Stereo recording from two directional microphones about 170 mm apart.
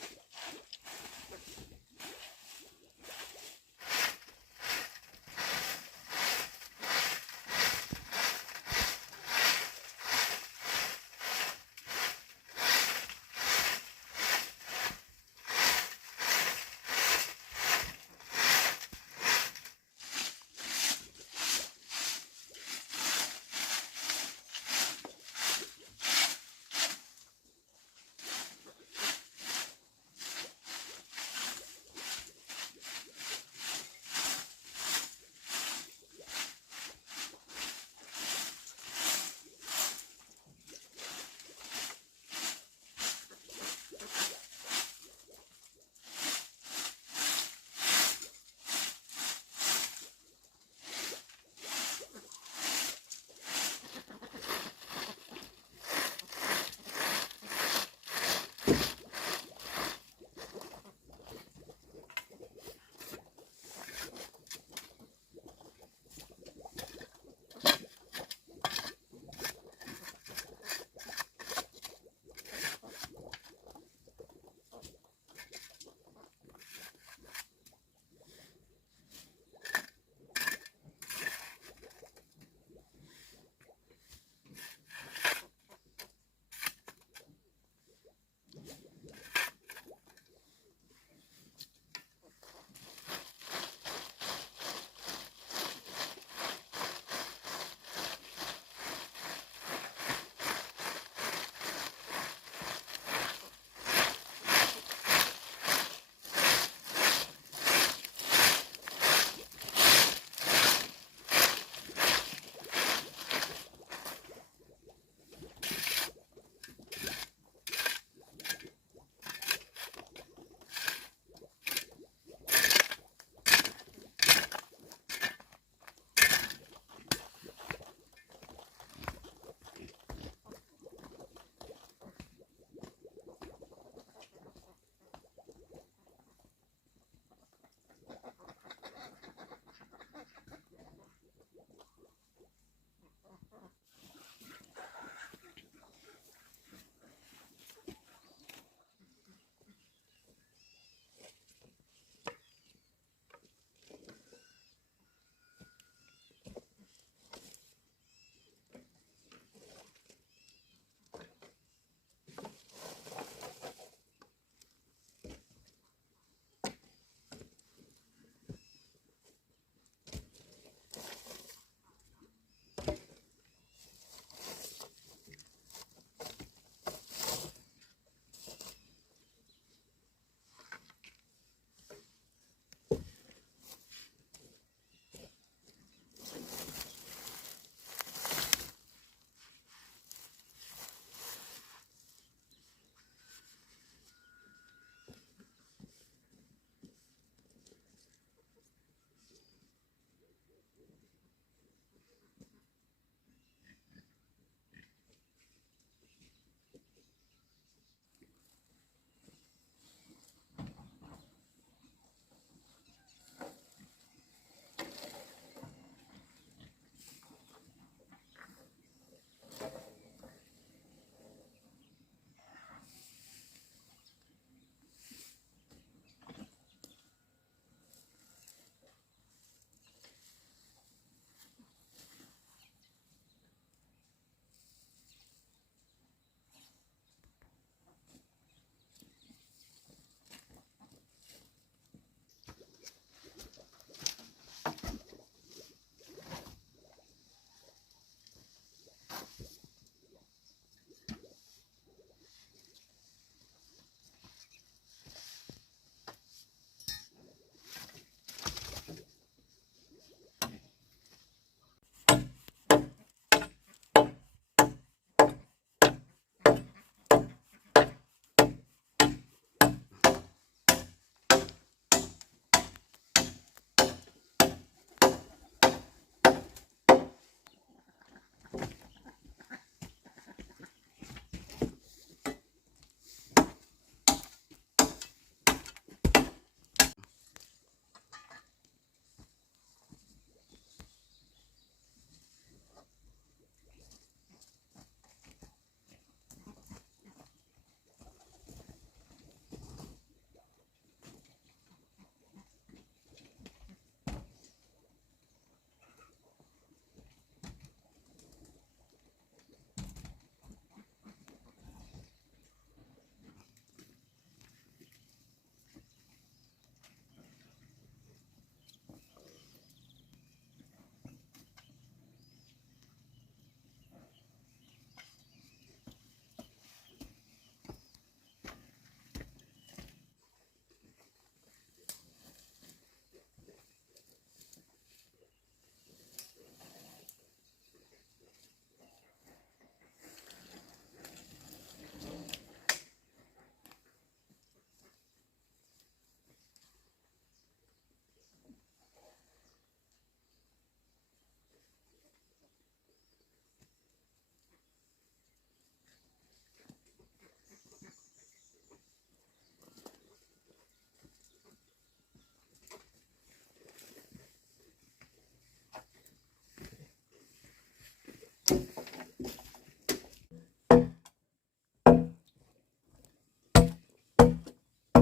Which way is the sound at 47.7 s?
10° right (ahead or behind).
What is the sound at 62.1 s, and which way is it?
Pigeon, 30° right (ahead or behind).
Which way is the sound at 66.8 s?
5° right (ahead or behind).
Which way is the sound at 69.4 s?
5° right (ahead or behind).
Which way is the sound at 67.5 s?
5° right (ahead or behind).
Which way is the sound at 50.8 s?
Centre (ahead or behind).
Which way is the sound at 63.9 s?
5° right (ahead or behind).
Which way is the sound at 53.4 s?
5° right (ahead or behind).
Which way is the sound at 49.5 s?
10° right (ahead or behind).